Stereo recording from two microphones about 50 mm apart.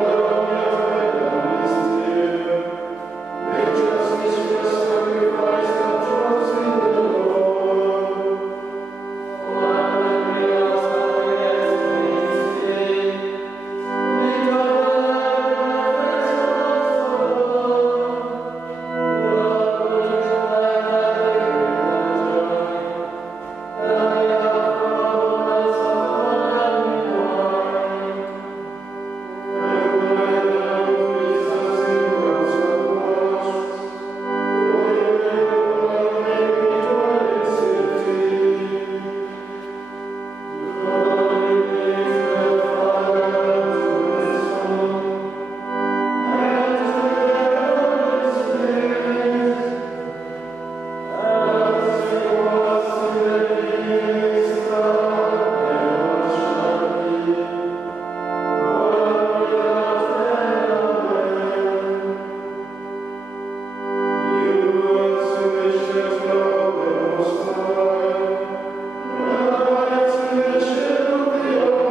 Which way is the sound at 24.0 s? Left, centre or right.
Left.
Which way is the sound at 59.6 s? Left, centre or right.
Left.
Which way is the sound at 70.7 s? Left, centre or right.
Centre.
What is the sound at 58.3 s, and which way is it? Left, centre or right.
Music, centre.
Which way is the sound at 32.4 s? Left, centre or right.
Centre.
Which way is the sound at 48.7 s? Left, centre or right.
Centre.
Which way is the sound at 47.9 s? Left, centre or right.
Centre.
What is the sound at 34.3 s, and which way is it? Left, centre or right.
Music, centre.